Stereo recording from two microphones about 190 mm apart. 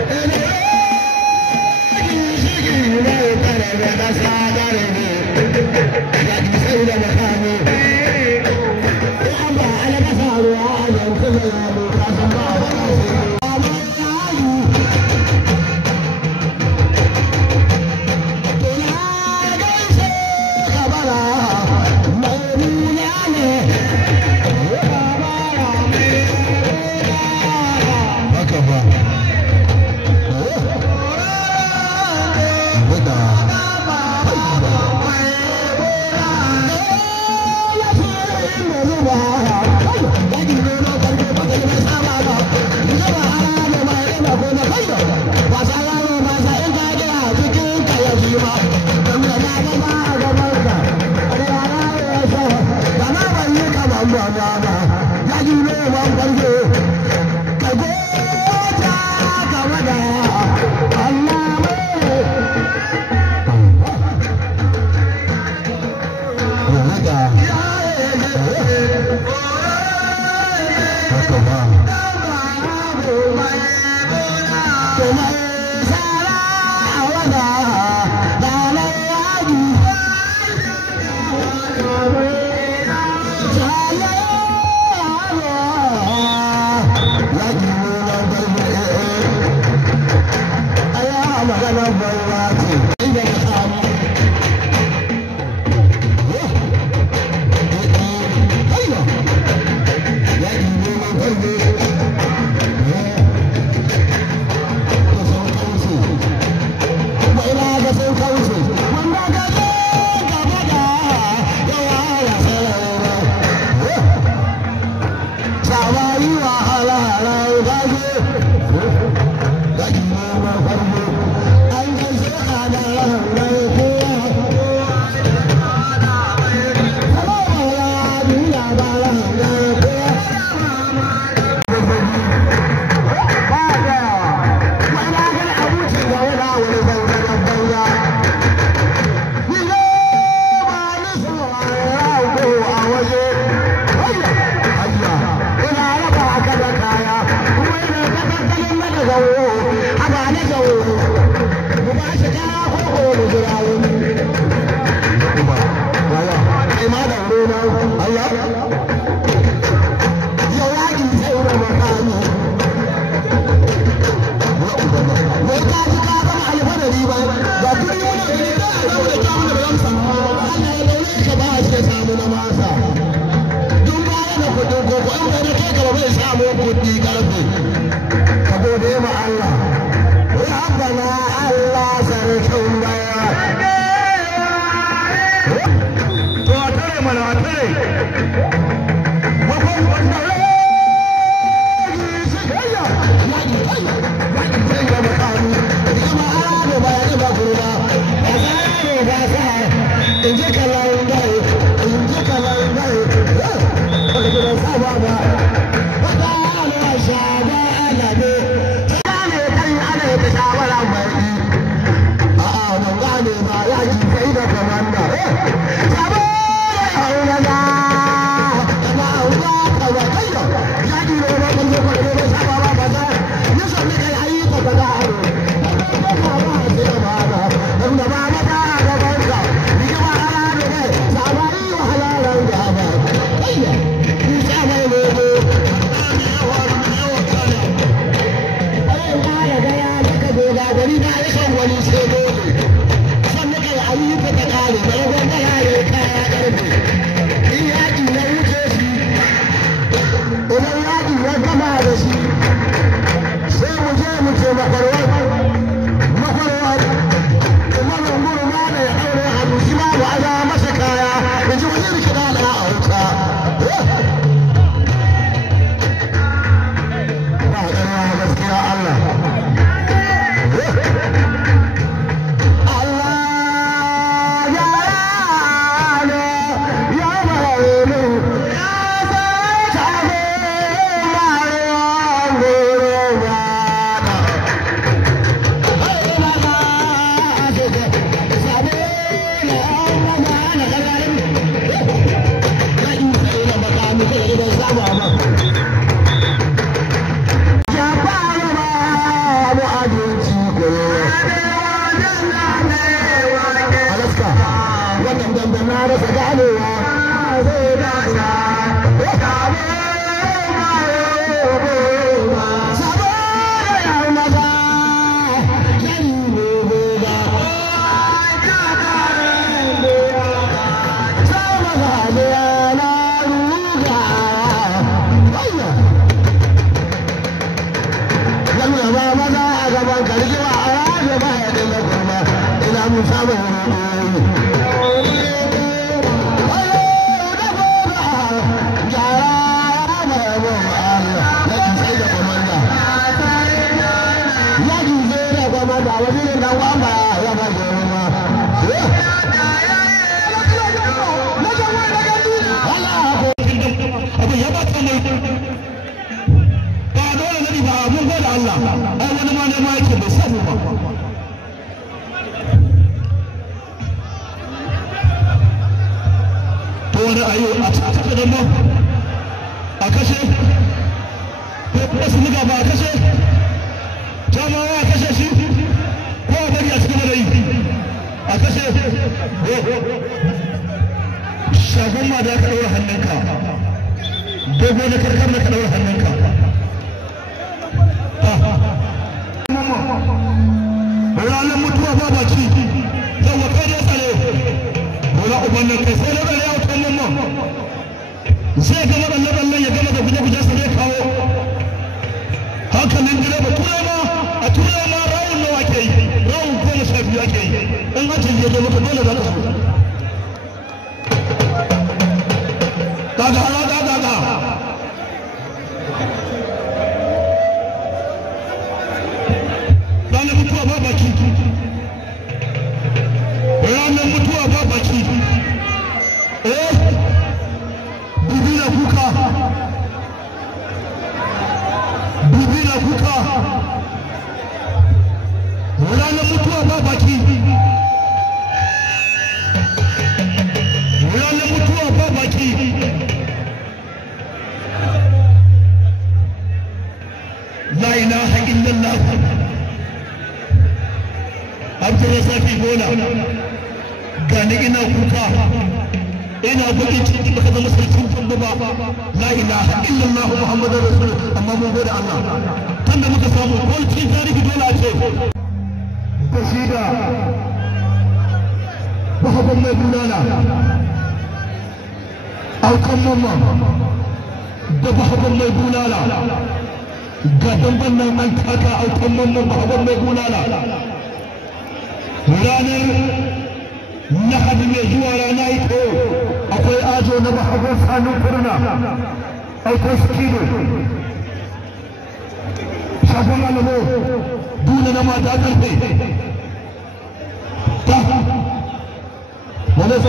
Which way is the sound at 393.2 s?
35° right (ahead or behind).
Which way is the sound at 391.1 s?
15° right (ahead or behind).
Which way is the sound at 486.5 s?
30° left (ahead or behind).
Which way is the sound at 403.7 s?
25° right (ahead or behind).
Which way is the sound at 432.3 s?
20° right (ahead or behind).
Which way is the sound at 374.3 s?
35° right (ahead or behind).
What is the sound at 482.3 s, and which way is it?
Music, 35° left (ahead or behind).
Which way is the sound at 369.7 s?
35° right (ahead or behind).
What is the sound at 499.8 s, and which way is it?
Speech, 30° left (ahead or behind).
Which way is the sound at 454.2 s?
35° right (ahead or behind).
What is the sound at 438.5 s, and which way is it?
Emergency vehicle, 35° right (ahead or behind).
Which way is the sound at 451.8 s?
35° right (ahead or behind).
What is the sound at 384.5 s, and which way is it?
A man's voice, 40° right (ahead or behind).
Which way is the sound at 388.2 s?
35° right (ahead or behind).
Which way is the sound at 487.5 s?
5° left (ahead or behind).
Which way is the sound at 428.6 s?
25° right (ahead or behind).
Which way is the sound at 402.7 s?
30° right (ahead or behind).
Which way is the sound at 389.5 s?
10° left (ahead or behind).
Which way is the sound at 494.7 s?
25° left (ahead or behind).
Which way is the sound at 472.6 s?
25° left (ahead or behind).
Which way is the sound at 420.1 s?
35° right (ahead or behind).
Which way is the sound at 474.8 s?
30° left (ahead or behind).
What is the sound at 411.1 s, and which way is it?
Music, 25° right (ahead or behind).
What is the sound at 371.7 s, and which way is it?
Music, 35° right (ahead or behind).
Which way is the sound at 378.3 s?
35° right (ahead or behind).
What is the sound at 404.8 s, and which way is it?
Music, 25° right (ahead or behind).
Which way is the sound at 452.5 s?
35° right (ahead or behind).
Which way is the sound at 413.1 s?
30° right (ahead or behind).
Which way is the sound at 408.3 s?
30° right (ahead or behind).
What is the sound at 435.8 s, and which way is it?
Vehicle, 30° right (ahead or behind).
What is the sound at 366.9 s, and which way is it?
Music, 25° right (ahead or behind).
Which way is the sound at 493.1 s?
Centre (ahead or behind).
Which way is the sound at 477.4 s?
30° left (ahead or behind).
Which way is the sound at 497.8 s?
35° left (ahead or behind).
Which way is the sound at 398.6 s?
35° right (ahead or behind).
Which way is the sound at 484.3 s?
35° left (ahead or behind).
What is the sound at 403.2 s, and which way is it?
Speech, 20° right (ahead or behind).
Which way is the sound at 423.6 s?
30° right (ahead or behind).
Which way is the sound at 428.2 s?
25° right (ahead or behind).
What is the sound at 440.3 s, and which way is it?
Music, 35° right (ahead or behind).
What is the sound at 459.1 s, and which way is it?
Music, 30° right (ahead or behind).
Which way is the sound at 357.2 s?
35° right (ahead or behind).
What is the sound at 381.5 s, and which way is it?
A man's voice, 40° right (ahead or behind).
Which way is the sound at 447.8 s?
30° right (ahead or behind).